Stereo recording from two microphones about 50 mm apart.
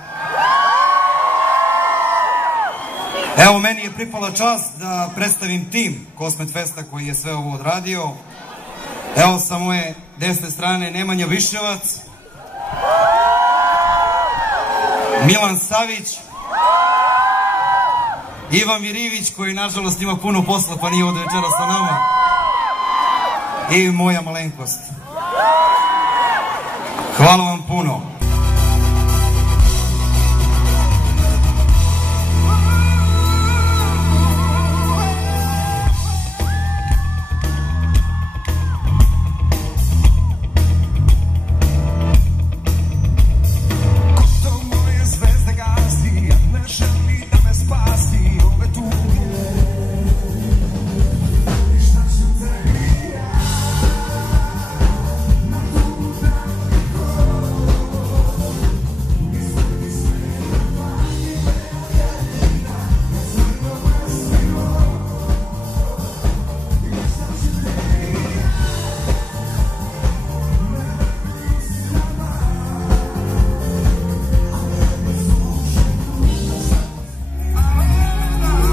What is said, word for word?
Evo, meni je pripala čast da predstavim tim Kosmetfesta koji je sve ovo odradio. Evo sa moje desne strane Nemanja Višnjevac, Milan Savić, Ivan Virivić koji nažalost ima puno posla pa nije ovdje večera sa nama i moja malenkost. Hvala vam puno.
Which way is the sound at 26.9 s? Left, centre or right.
Left.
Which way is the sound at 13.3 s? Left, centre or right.
Right.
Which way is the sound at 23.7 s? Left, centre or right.
Left.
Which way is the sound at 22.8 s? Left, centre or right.
Centre.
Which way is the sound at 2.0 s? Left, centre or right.
Right.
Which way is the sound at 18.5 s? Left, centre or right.
Left.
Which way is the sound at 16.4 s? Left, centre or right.
Right.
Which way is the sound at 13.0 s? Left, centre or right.
Right.